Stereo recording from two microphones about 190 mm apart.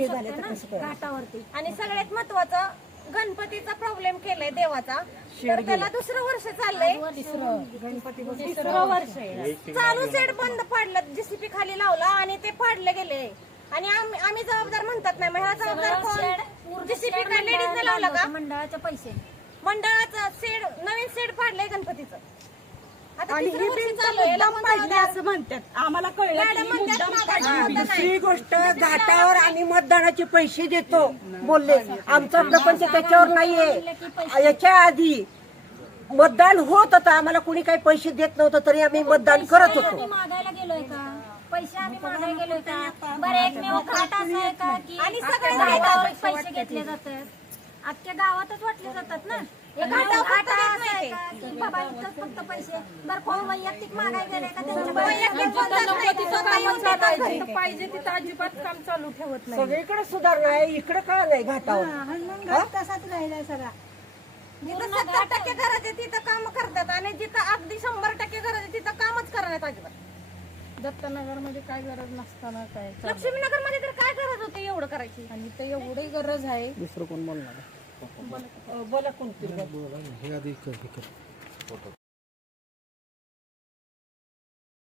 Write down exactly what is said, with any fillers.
घाटावरती. आणि सगळ्यात महत्वाचं गणपतीचा प्रॉब्लेम केलाय देवाचा, तर त्याला दुसरं वर्ष चाललंय, गणपती दुसरं वर्ष चालू सेट बंद पाडलं, जीसीपी खाली लावला आणि ते पाडले गेले. आणि आम्ही जबाबदार म्हणतात नाही, ह्याला जबाबदार कोण? जीसीपी काय लेडीजने लावला का? मंडळाचे पैसे, मंडळाचं सेड नवीन सेड पाडलंय गणपतीचं. असं म्हणतात, आम्हाला कळलं. दुसरी गोष्ट, घाटावर आम्ही मतदानाचे पैसे देतो बोलले, आमचा प्रपंच त्याच्यावर नाहीये. याच्या आधी मतदान होत होतं, आम्हाला कुणी काही पैसे देत नव्हतं तरी आम्ही मतदान करत होतो. मागायला गेलोय का पैसे? आम्ही मागायला गेलोय का? बरं, एकमेव घाट असं आहे का की आणि सगळे पैसे घेतले जातात, अख्ख्या गावातच वाटले जातात ना. बाबा फक्त पैसे बरं, कोण वैयक्तिक मागाय गेले का? पाहिजे तिथं अजिबात काम चालू ठेवत नाही. सगळीकडे सुधारणा आहे, इकडे का नाही? घाटावर तसाच राहिलाय सगळा. जिथं सत्तर टक्के घराचे तिथं काम करतात आणि जिथं अगदी शंभर टक्के घराचे तिथं कामच करण्यात अजिबात. दत्तनगर मध्ये काय गरज नसताना काय, लक्ष्मीनगर मध्ये तर काय गरज होती एवढं करायची? आणि इथं एवढी गरज आहे. दुसरं कोण बोलणार? बोला कोणती? हे आधी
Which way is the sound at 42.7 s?
5° left (ahead or behind).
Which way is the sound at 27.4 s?
65° right (ahead or behind).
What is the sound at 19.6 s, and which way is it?
A woman's voice, centre (ahead or behind).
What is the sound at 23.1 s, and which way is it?
A woman's voice, 10° left (ahead or behind).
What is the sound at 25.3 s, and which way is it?
Speech, 5° right (ahead or behind).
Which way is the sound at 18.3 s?
10° left (ahead or behind).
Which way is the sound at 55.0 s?
5° left (ahead or behind).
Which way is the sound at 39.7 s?
30° left (ahead or behind).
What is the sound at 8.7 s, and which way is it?
A woman's voice, 5° left (ahead or behind).